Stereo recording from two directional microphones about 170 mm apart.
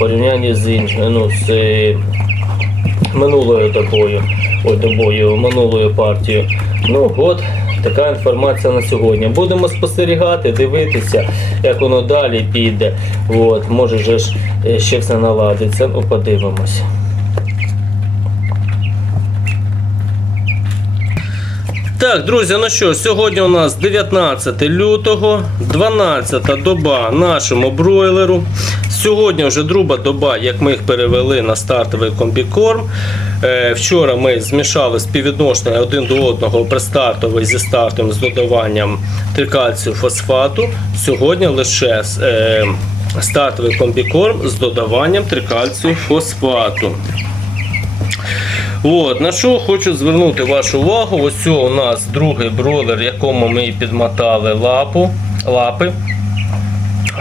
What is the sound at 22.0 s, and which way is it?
A man's voice, centre (ahead or behind).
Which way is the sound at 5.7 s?
45° left (ahead or behind).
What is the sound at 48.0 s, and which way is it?
Speech, centre (ahead or behind).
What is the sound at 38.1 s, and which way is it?
Speech, centre (ahead or behind).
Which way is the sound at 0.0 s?
50° left (ahead or behind).